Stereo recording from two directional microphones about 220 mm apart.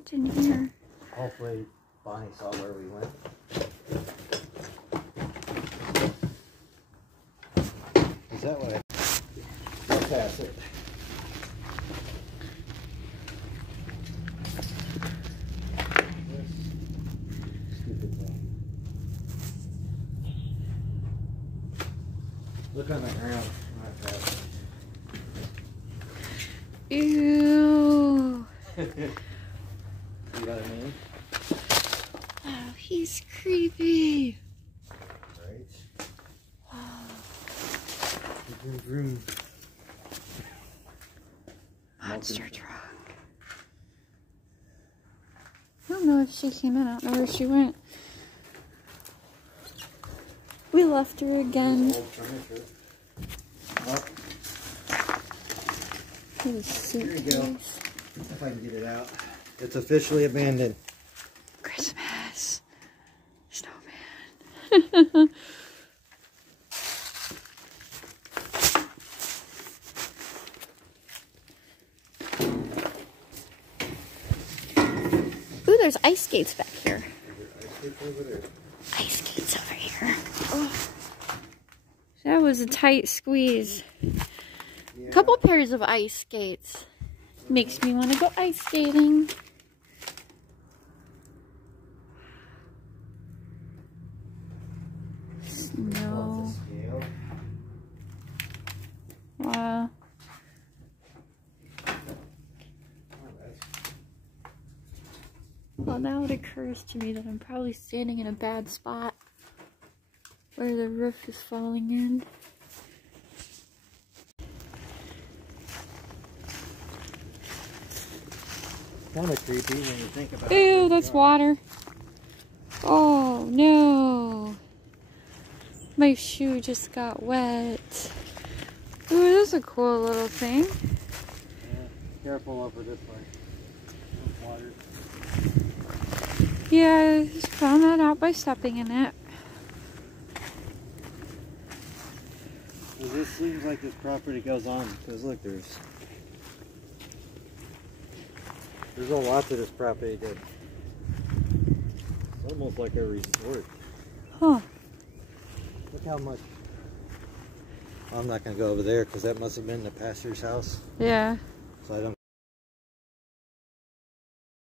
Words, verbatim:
What's in here? Hopefully Bonnie saw where we went. Is that what I... I'll pass it. Stupid thing. Look on the ground. Ew. You know what I mean? Oh, he's creepy. Right. Wow. Vroom, vroom. Monster truck. I don't know if she came in. I don't know where she went. We left her again. Old furniture. Oh. Here you go. If I can get it out. It's officially abandoned. Christmas. Snowman. Ooh, there's ice skates back here. Ice skates over there. Ice skates over here. Oh. That was a tight squeeze. Yeah. Couple pairs of ice skates. Makes me want to go ice skating. Snow. Wow. Well, now it occurs to me that I'm probably standing in a bad spot where the roof is falling in. Kind of creepy when you think about it. Ew, that's water. Oh no. My shoe just got wet. Ooh, this is a cool little thing. Yeah, careful over this way. Water. Yeah, I just found that out by stepping in it. Well, this seems like this property goes on because look, there's There's a lot to this property that it's almost like a resort. Huh. Look how much. I'm not going to go over there because that must have been the pastor's house. Yeah. So I don't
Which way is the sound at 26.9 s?
Centre (ahead or behind).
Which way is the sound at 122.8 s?
20° right (ahead or behind).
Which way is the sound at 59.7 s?
40° right (ahead or behind).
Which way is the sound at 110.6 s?
15° left (ahead or behind).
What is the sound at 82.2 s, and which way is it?
Speech, 45° left (ahead or behind).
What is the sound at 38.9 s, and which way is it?
Speech, 45° left (ahead or behind).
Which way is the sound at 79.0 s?
35° left (ahead or behind).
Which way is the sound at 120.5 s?
25° right (ahead or behind).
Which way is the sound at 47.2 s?
20° left (ahead or behind).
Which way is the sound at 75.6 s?
20° left (ahead or behind).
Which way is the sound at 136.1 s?
Centre (ahead or behind).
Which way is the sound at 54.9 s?
5° left (ahead or behind).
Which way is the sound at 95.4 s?
15° left (ahead or behind).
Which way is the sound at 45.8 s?
15° left (ahead or behind).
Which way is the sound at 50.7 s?
25° left (ahead or behind).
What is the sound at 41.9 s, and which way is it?
Whispering, centre (ahead or behind).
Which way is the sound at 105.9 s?
10° left (ahead or behind).